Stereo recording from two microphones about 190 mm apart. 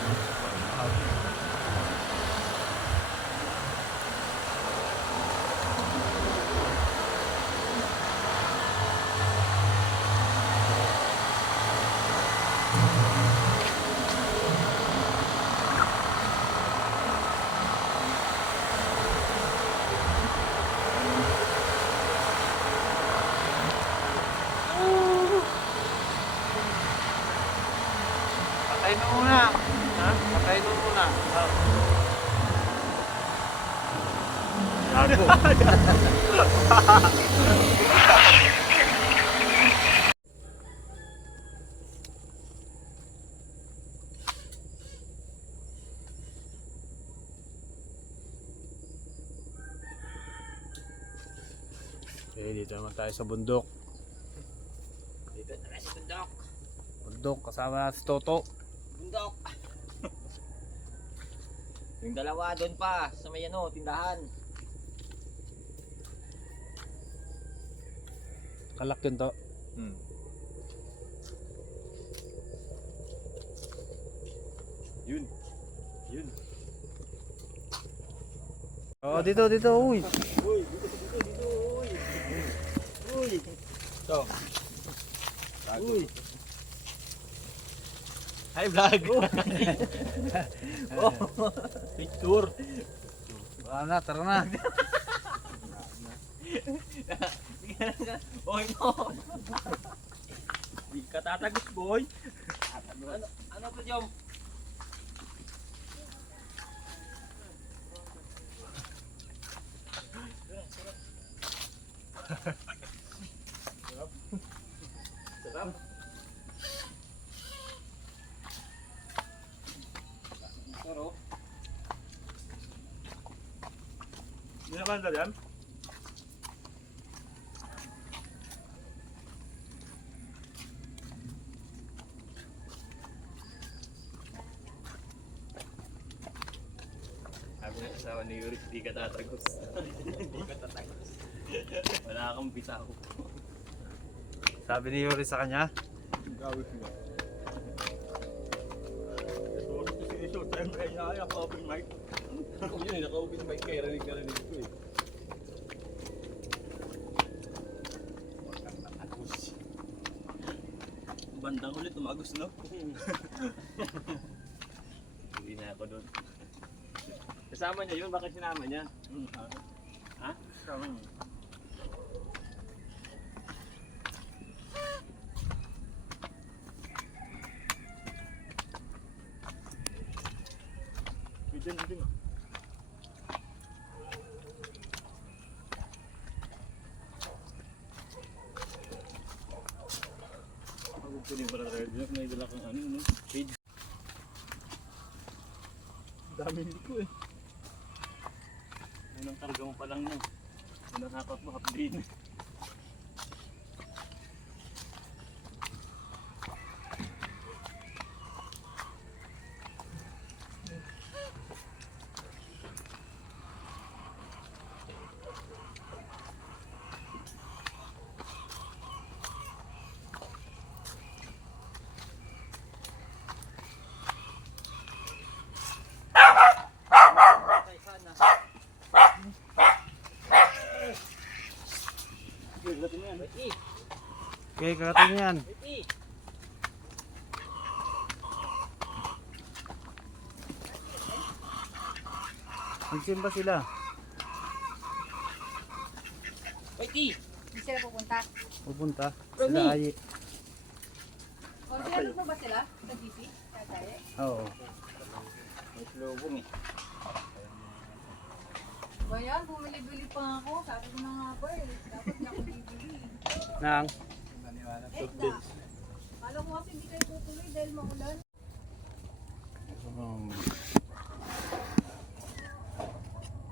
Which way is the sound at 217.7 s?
5° right (ahead or behind).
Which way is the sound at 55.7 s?
10° right (ahead or behind).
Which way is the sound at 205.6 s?
Centre (ahead or behind).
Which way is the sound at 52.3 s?
30° left (ahead or behind).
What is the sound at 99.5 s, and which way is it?
Chicken, 5° right (ahead or behind).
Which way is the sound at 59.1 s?
Centre (ahead or behind).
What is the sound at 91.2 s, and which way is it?
Speech, 10° left (ahead or behind).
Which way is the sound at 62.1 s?
5° left (ahead or behind).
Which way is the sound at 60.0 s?
Centre (ahead or behind).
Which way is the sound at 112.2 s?
5° right (ahead or behind).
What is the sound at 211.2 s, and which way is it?
Vehicle, 10° right (ahead or behind).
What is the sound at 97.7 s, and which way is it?
Speech, 5° left (ahead or behind).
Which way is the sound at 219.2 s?
5° right (ahead or behind).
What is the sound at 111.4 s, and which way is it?
Snake, 5° right (ahead or behind).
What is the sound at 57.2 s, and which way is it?
Speech, 15° left (ahead or behind).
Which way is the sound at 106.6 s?
15° right (ahead or behind).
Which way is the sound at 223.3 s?
15° right (ahead or behind).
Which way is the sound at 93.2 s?
5° left (ahead or behind).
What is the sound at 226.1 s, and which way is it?
Dog, 5° right (ahead or behind).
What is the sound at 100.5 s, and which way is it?
Speech, 5° right (ahead or behind).